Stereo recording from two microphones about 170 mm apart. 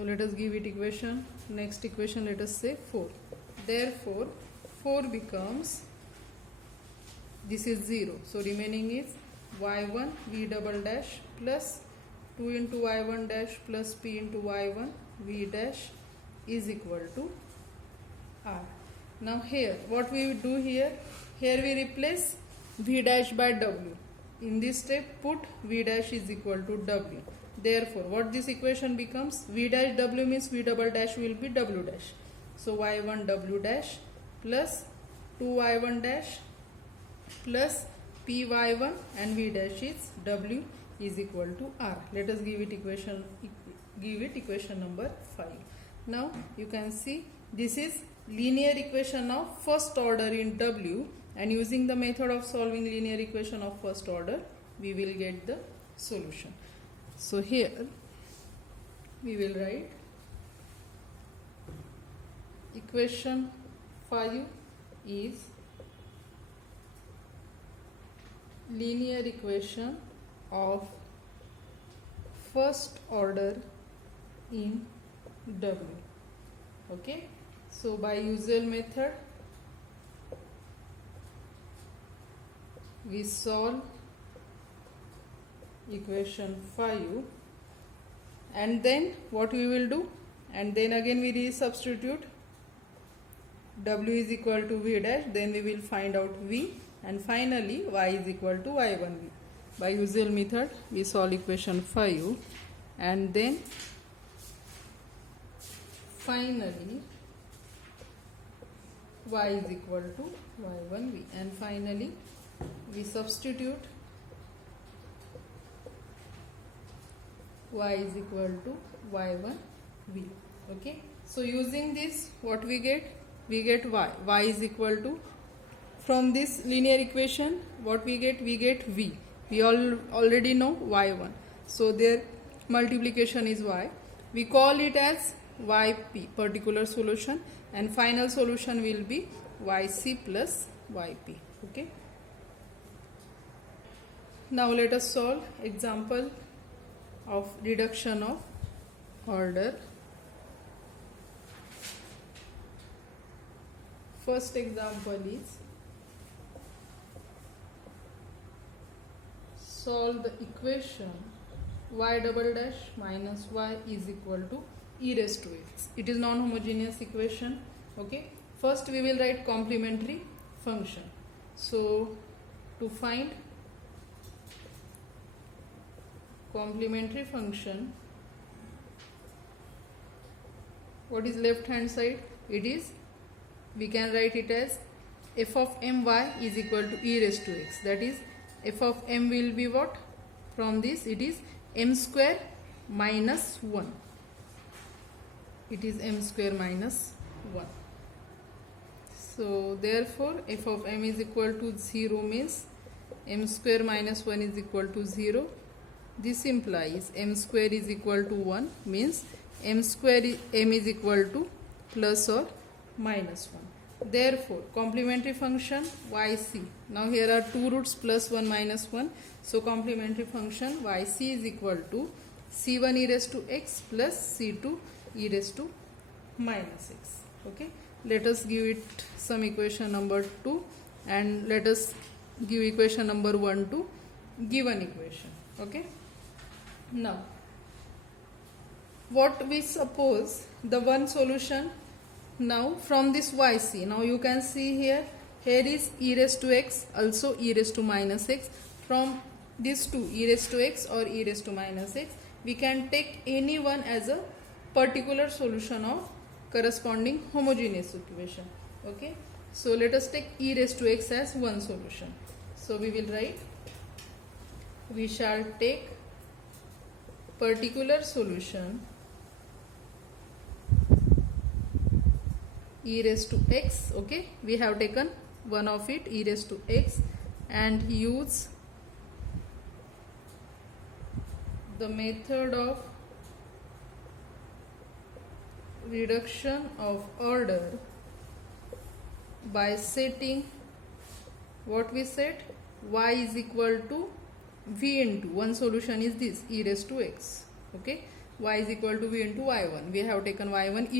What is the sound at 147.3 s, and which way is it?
A woman's voice, 45° left (ahead or behind).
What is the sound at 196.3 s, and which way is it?
A woman's voice, 85° left.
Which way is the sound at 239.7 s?
65° left (ahead or behind).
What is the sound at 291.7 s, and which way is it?
A woman's voice, 65° left (ahead or behind).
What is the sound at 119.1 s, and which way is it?
A woman's voice, 75° left (ahead or behind).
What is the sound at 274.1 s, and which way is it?
A woman's voice, 60° left (ahead or behind).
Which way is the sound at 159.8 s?
75° left (ahead or behind).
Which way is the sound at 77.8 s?
70° left (ahead or behind).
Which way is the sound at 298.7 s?
55° left (ahead or behind).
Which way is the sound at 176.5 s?
85° left.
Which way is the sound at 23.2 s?
45° left (ahead or behind).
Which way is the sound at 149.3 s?
65° left (ahead or behind).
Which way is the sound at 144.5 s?
45° left (ahead or behind).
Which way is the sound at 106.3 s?
70° left (ahead or behind).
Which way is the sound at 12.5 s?
55° left (ahead or behind).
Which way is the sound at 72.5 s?
75° left (ahead or behind).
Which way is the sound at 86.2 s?
70° left (ahead or behind).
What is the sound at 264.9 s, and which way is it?
A woman's voice, 65° left (ahead or behind).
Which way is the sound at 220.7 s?
50° left (ahead or behind).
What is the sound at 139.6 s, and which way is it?
A woman's voice, 50° left (ahead or behind).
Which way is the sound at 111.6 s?
65° left (ahead or behind).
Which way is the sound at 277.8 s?
65° left (ahead or behind).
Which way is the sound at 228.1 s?
45° left (ahead or behind).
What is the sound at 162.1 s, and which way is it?
A woman's voice, 75° left (ahead or behind).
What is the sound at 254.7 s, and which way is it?
A woman's voice, 60° left (ahead or behind).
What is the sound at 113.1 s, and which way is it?
A woman's voice, 70° left (ahead or behind).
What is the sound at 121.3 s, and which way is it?
A woman's voice, 65° left (ahead or behind).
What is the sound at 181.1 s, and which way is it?
A woman's voice, 90° left.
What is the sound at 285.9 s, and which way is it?
A woman's voice, 60° left (ahead or behind).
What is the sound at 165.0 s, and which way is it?
A woman's voice, 75° left (ahead or behind).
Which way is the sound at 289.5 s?
65° left (ahead or behind).